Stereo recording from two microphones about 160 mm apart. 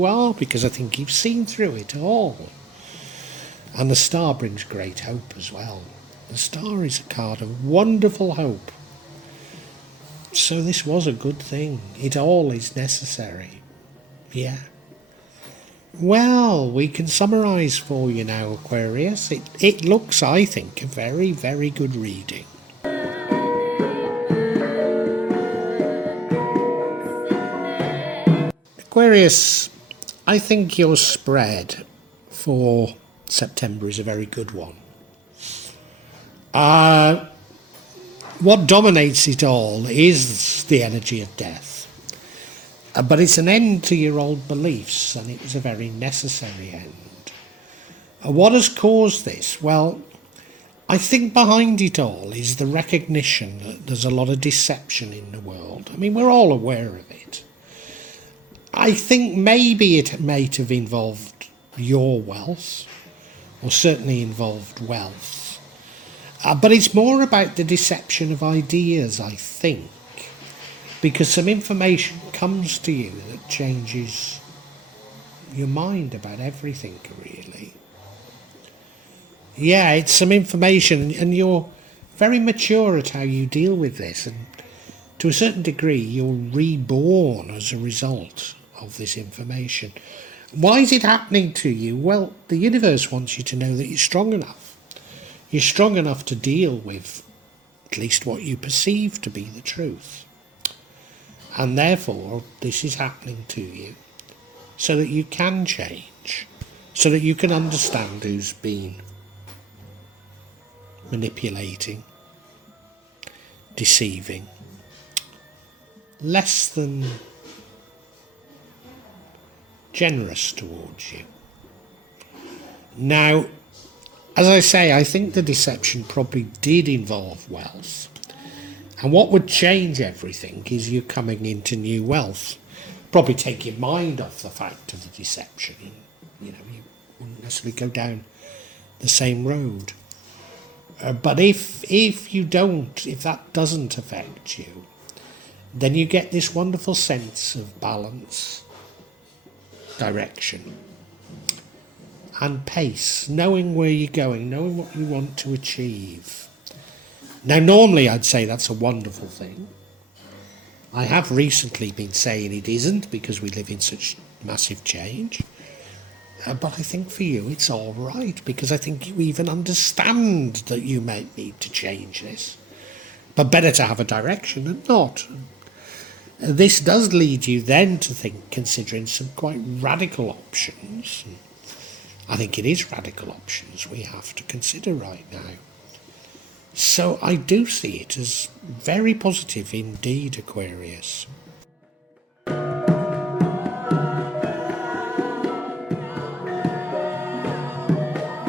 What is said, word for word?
are, because I think you've seen through it all. And the star brings great hope as well. The star is a card of wonderful hope. So this was a good thing. It all is necessary. Yeah. Well, we can summarise for you now, Aquarius. It, it looks, I think, a very, very good reading. Aquarius, I think your spread for September is a very good one. Uh, what dominates it all is the energy of death. Uh, but it's an end to your old beliefs, and it was a very necessary end. Uh, what has caused this? Well, I think behind it all is the recognition that there's a lot of deception in the world. I mean, we're all aware of it. I think maybe it might have involved your wealth, or certainly involved wealth. Uh, but it's more about the deception of ideas, I think, because some information comes to you that changes your mind about everything, really. Yeah, it's some information, and you're very mature at how you deal with this, and to a certain degree you're reborn as a result of this information. Why is it happening to you? Well, the universe wants you to know that you're strong enough. You're strong enough to deal with at least what you perceive to be the truth. And therefore, this is happening to you so that you can change, so that you can understand who's been manipulating, deceiving, less than generous towards you. Now, as I say, I think the deception probably did involve wealth. And what would change everything is you coming into new wealth. Probably take your mind off the fact of the deception. You know, you wouldn't necessarily go down the same road. Uh, but if if you don't, if that doesn't affect you, then you get this wonderful sense of balance, direction, and pace, knowing where you're going, knowing what you want to achieve. Now, normally I'd say that's a wonderful thing. I have recently been saying it isn't, because we live in such massive change. Uh, but I think for you it's all right, because I think you even understand that you might need to change this. But better to have a direction than not. Uh, this does lead you then to think, considering some quite radical options. I think it is radical options we have to consider right now. So I do see it as very positive indeed, Aquarius.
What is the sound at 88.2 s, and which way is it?
Speech, 55° right (ahead or behind).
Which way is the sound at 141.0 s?
55° right (ahead or behind).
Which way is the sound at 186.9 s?
55° right (ahead or behind).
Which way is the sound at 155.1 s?
60° right (ahead or behind).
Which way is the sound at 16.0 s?
50° right (ahead or behind).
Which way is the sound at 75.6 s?
50° right (ahead or behind).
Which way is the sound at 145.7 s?
55° right (ahead or behind).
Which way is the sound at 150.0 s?
70° right (ahead or behind).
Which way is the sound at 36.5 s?
50° right (ahead or behind).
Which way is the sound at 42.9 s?
85° right.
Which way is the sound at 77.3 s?
50° right (ahead or behind).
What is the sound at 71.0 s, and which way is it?
Speech, 50° right (ahead or behind).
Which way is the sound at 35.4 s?
45° right (ahead or behind).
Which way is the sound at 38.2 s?
50° right (ahead or behind).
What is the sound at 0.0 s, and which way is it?
Speech, 50° right (ahead or behind).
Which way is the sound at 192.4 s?
5° right (ahead or behind).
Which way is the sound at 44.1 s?
50° right (ahead or behind).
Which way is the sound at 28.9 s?
65° right (ahead or behind).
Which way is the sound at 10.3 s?
45° right (ahead or behind).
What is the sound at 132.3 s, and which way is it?
Speech, 50° right (ahead or behind).